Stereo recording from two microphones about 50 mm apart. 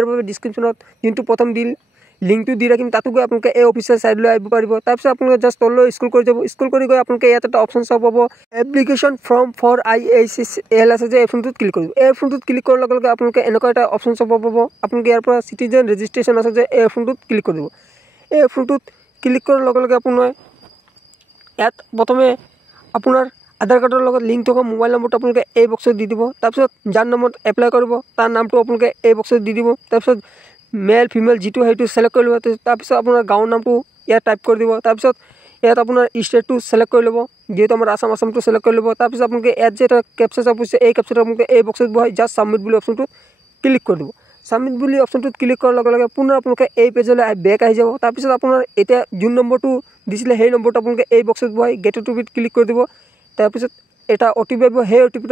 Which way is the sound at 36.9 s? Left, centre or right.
Right.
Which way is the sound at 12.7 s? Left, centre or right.
Right.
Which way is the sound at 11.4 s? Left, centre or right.
Right.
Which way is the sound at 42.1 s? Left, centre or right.
Right.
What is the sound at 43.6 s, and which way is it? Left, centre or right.
Speech, right.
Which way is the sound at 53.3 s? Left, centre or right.
Right.